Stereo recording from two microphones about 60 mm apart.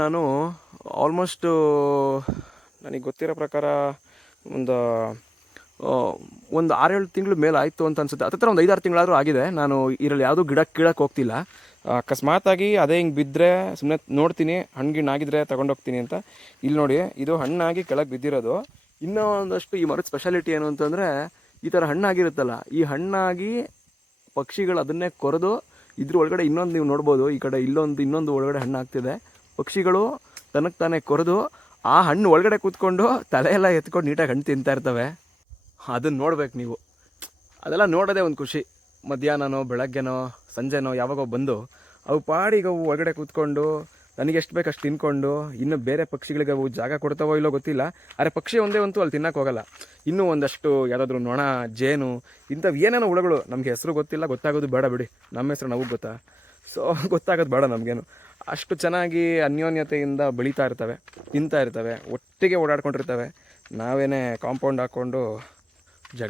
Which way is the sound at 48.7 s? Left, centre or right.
Right.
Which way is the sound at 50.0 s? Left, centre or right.
Right.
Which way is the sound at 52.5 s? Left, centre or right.
Right.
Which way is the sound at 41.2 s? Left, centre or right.
Right.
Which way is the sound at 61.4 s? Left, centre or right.
Centre.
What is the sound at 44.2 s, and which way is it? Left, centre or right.
Speech, right.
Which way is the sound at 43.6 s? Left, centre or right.
Right.